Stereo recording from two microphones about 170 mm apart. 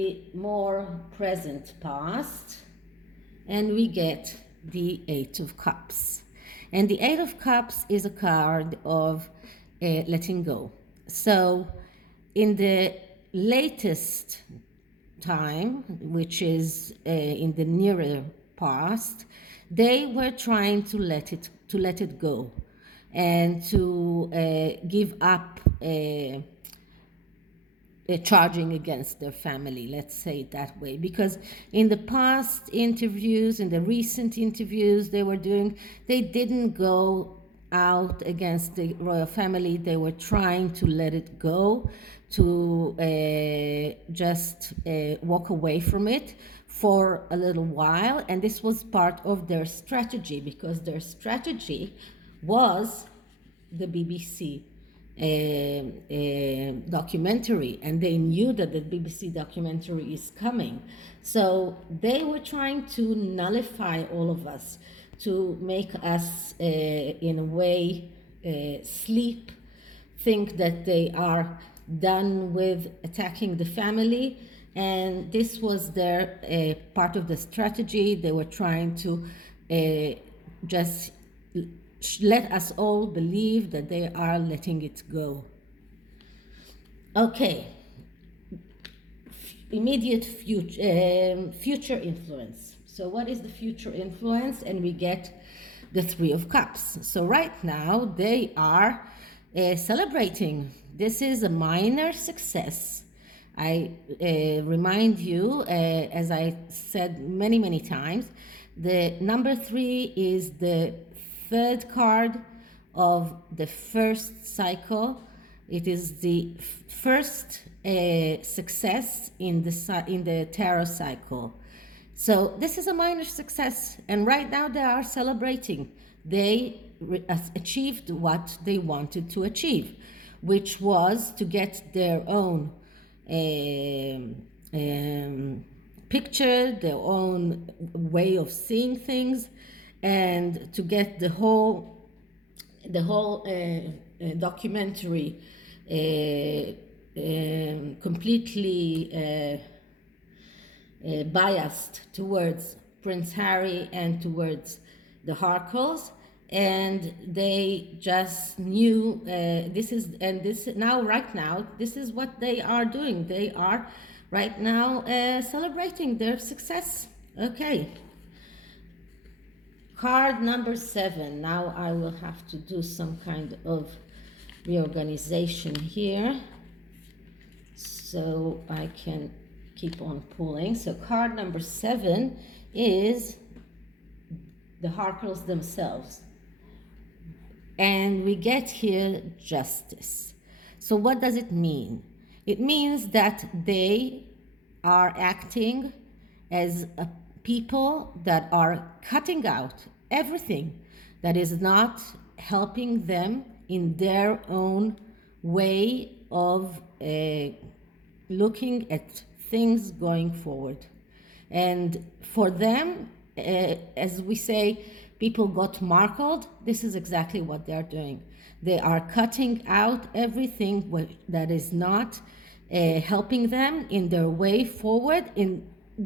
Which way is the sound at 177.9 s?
45° right (ahead or behind).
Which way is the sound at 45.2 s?
60° right (ahead or behind).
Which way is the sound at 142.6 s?
50° right (ahead or behind).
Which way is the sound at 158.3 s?
50° right (ahead or behind).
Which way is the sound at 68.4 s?
50° right (ahead or behind).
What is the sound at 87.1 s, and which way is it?
Speech, 50° right (ahead or behind).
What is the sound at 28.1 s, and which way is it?
A woman's voice, 55° right (ahead or behind).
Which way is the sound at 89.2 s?
45° right (ahead or behind).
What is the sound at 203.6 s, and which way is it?
A woman's voice, 55° right (ahead or behind).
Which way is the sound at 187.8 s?
50° right (ahead or behind).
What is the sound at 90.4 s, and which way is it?
A woman's voice, 60° right (ahead or behind).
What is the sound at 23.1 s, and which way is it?
A woman's voice, 60° right (ahead or behind).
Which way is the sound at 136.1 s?
60° right (ahead or behind).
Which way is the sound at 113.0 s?
55° right (ahead or behind).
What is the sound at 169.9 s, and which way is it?
Speech, 40° right (ahead or behind).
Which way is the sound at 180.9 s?
40° right (ahead or behind).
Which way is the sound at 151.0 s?
45° right (ahead or behind).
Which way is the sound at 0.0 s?
40° right (ahead or behind).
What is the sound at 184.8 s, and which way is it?
A woman's voice, 45° right (ahead or behind).